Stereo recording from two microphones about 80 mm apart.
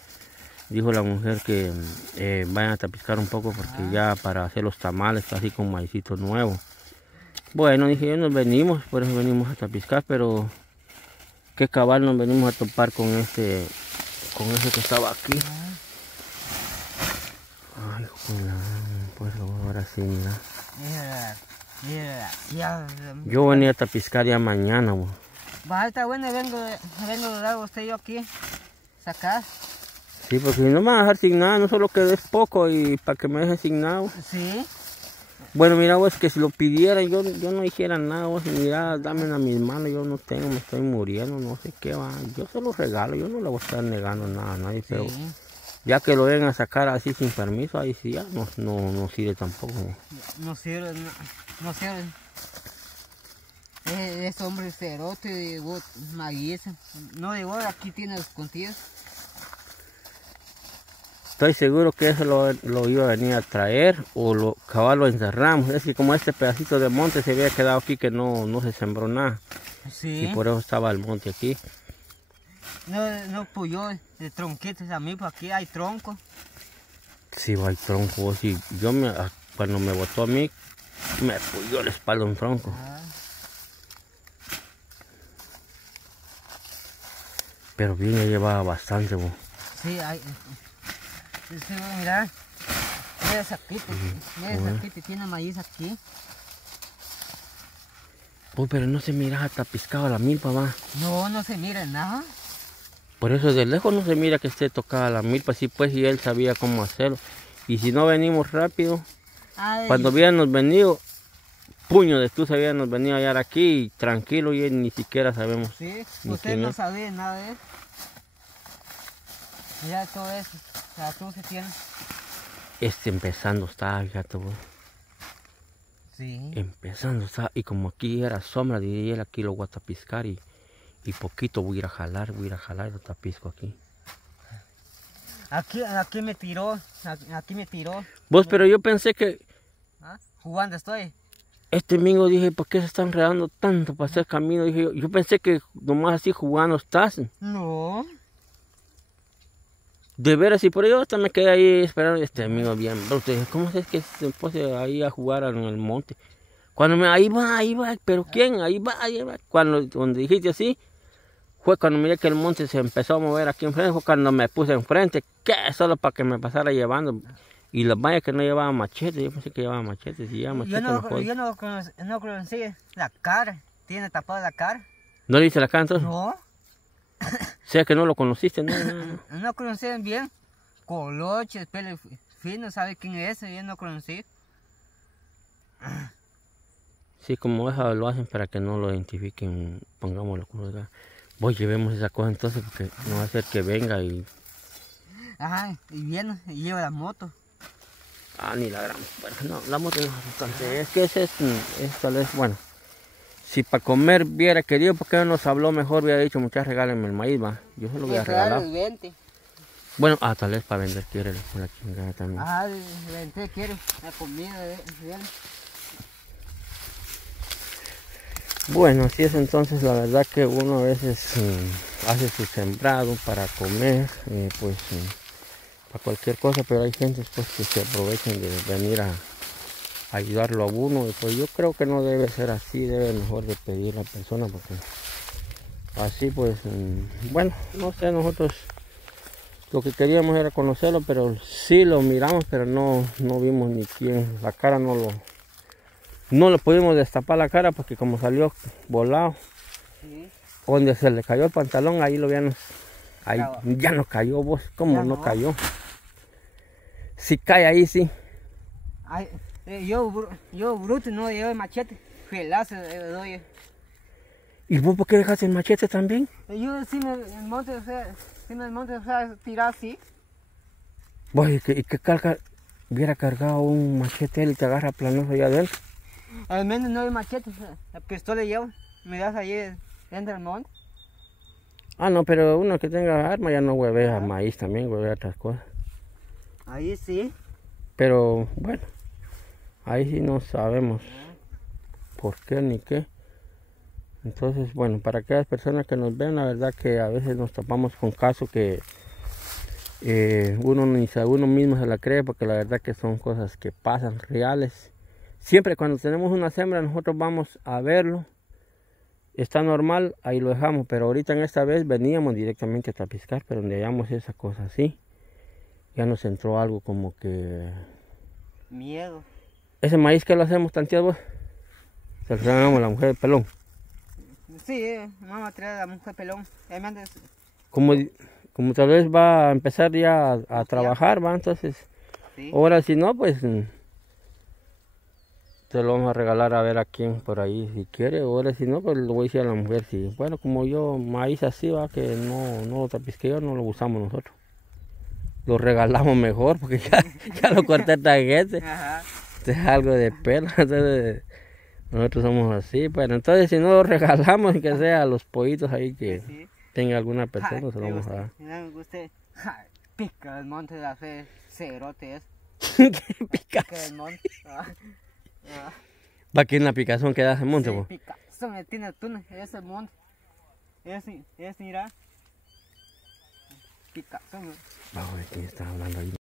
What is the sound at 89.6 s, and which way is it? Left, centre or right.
Horse, left.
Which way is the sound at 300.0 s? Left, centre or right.
Left.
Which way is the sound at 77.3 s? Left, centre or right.
Left.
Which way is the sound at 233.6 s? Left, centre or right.
Left.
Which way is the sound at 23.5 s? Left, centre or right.
Left.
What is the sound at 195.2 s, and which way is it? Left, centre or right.
Speech, left.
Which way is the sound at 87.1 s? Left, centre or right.
Left.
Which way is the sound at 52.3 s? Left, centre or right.
Left.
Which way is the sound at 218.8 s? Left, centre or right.
Left.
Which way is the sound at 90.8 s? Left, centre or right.
Centre.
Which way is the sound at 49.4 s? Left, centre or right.
Left.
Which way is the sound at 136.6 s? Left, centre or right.
Centre.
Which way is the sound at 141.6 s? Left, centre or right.
Centre.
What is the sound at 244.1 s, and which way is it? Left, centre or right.
Speech, right.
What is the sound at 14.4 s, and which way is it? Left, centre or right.
Speech, left.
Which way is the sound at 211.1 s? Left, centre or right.
Centre.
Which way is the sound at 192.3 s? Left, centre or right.
Left.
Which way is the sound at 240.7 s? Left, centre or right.
Right.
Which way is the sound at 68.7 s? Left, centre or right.
Left.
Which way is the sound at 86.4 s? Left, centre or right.
Left.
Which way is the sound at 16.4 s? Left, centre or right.
Right.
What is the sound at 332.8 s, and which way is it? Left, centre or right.
Speech, centre.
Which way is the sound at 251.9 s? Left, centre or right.
Left.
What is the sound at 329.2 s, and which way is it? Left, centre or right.
Speech, centre.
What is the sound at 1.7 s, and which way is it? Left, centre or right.
Speech, left.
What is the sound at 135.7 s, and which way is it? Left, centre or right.
Speech, left.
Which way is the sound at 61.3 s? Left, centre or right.
Left.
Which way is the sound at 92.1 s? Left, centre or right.
Centre.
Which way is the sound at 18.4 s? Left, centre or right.
Left.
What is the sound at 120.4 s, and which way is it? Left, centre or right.
Speech, left.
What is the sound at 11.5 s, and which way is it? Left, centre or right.
Speech, left.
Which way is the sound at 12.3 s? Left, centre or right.
Left.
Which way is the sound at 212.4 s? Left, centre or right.
Left.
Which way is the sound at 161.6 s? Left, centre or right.
Centre.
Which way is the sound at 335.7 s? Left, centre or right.
Centre.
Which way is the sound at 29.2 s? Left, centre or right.
Left.